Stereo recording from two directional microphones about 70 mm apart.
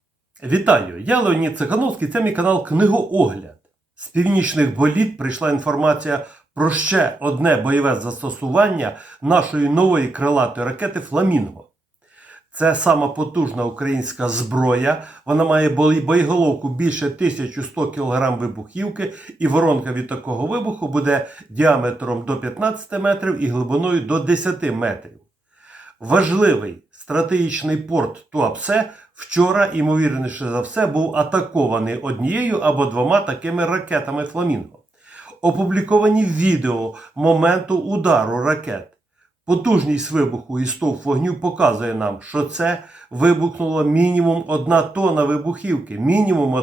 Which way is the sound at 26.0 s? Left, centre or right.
Centre.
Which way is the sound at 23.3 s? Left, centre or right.
Centre.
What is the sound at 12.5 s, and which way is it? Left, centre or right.
Speech, centre.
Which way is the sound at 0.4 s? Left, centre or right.
Centre.